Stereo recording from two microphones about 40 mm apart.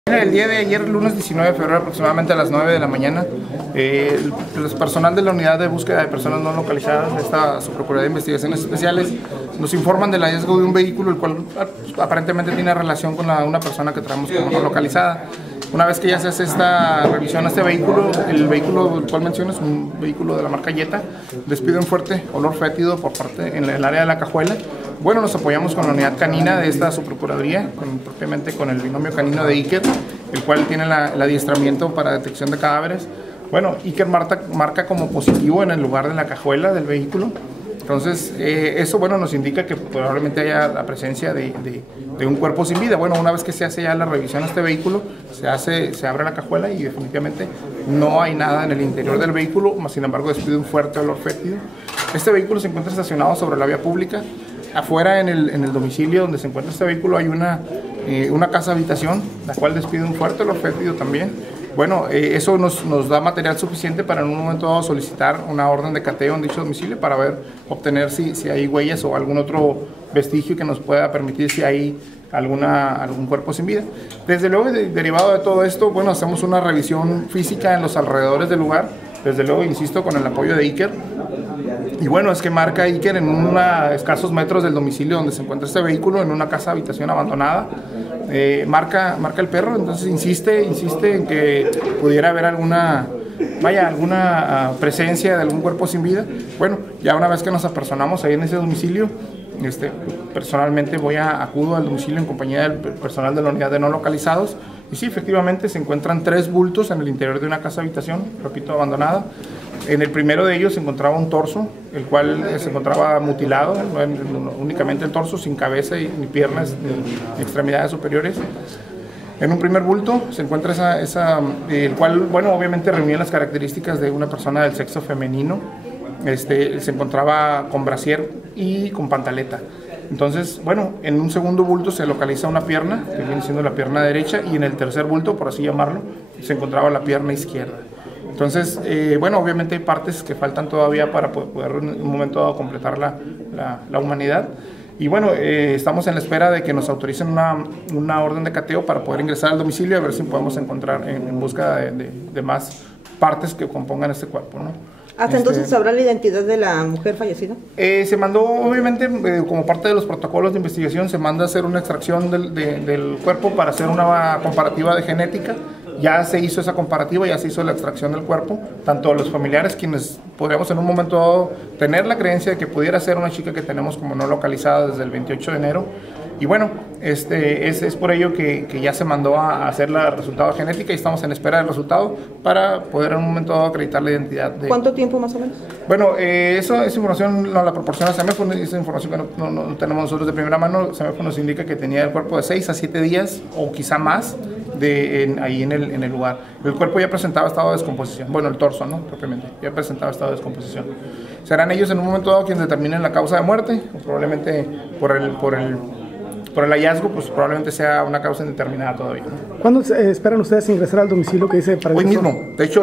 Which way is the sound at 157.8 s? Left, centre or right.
Centre.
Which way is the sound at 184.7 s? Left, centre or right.
Right.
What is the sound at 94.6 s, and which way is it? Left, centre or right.
Speech, centre.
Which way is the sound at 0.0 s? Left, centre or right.
Centre.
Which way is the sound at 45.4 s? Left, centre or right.
Centre.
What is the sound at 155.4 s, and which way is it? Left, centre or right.
A woman's voice, right.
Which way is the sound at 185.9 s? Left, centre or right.
Centre.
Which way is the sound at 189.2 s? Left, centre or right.
Centre.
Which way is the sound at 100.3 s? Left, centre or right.
Centre.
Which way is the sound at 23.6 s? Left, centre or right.
Centre.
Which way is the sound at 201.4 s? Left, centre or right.
Centre.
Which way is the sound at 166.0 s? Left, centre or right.
Centre.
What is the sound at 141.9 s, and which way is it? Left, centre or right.
Speech, centre.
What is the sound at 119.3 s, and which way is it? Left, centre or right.
A man's voice, centre.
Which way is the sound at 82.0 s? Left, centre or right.
Centre.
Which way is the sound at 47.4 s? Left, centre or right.
Centre.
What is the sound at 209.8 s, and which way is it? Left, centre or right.
A man's voice, centre.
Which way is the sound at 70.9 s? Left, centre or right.
Centre.